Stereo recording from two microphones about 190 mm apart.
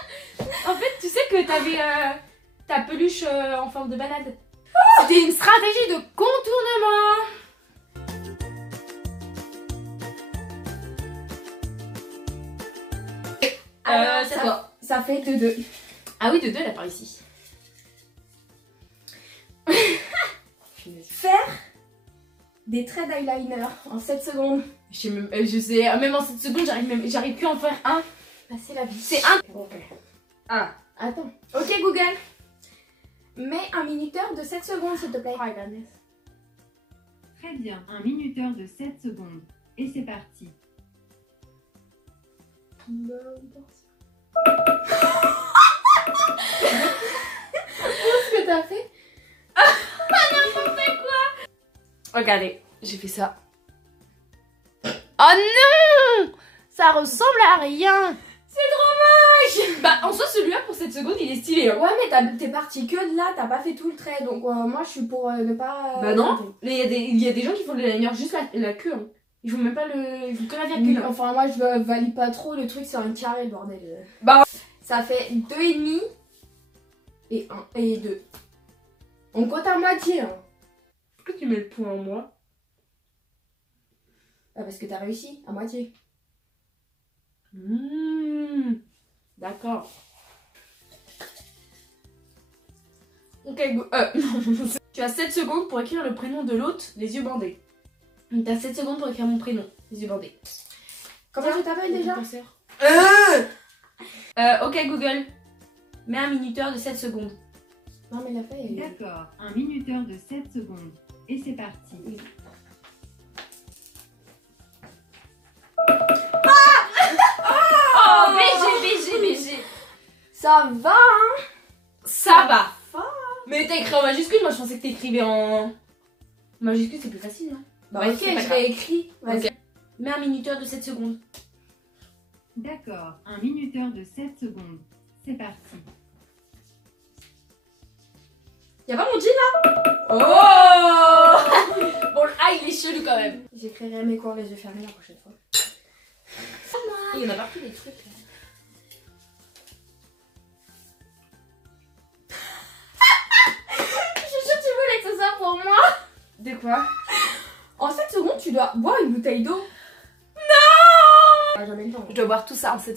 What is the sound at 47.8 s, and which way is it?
Chuckle, centre (ahead or behind).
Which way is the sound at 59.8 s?
Centre (ahead or behind).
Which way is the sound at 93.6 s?
5° left (ahead or behind).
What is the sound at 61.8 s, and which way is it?
A woman's voice, 15° right (ahead or behind).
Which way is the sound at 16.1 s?
5° left (ahead or behind).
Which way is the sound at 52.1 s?
10° left (ahead or behind).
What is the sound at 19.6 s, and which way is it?
Music, 5° right (ahead or behind).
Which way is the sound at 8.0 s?
Centre (ahead or behind).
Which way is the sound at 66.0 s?
Centre (ahead or behind).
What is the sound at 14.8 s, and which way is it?
Speech, 10° right (ahead or behind).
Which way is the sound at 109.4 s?
40° left (ahead or behind).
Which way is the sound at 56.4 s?
10° right (ahead or behind).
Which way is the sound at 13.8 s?
5° left (ahead or behind).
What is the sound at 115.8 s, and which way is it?
Telephone dialing, 40° left (ahead or behind).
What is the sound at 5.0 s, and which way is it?
Speech, 10° left (ahead or behind).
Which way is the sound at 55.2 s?
5° left (ahead or behind).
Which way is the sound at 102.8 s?
Centre (ahead or behind).